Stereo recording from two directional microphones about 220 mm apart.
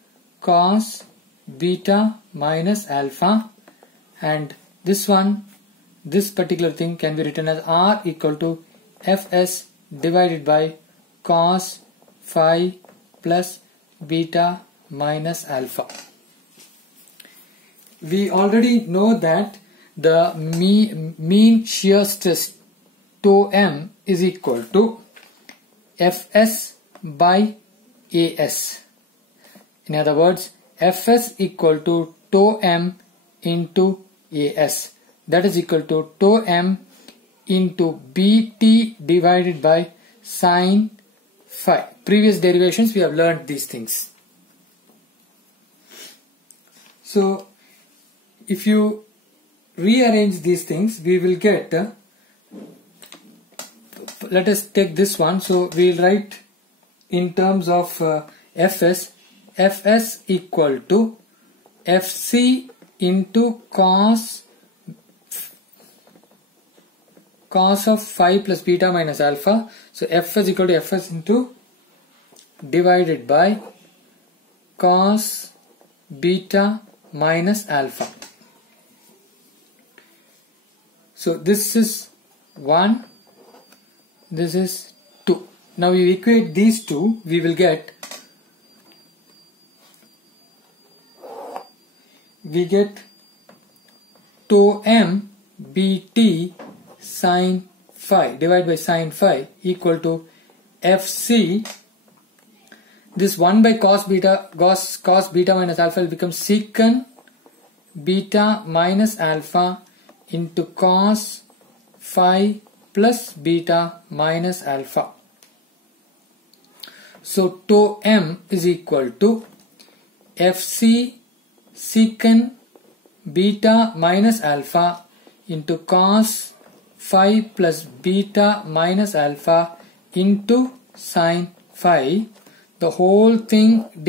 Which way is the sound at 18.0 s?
45° left (ahead or behind).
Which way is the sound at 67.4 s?
45° left (ahead or behind).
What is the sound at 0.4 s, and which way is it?
Speech, 45° left (ahead or behind).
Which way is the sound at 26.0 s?
45° left (ahead or behind).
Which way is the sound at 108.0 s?
50° left (ahead or behind).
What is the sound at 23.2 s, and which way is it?
Speech, 40° left (ahead or behind).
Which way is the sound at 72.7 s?
50° left (ahead or behind).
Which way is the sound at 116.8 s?
50° left (ahead or behind).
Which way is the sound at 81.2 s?
50° left (ahead or behind).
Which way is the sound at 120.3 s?
50° left (ahead or behind).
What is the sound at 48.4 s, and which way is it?
Speech, 50° left (ahead or behind).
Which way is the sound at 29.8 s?
45° left (ahead or behind).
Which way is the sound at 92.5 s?
45° left (ahead or behind).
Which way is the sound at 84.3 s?
45° left (ahead or behind).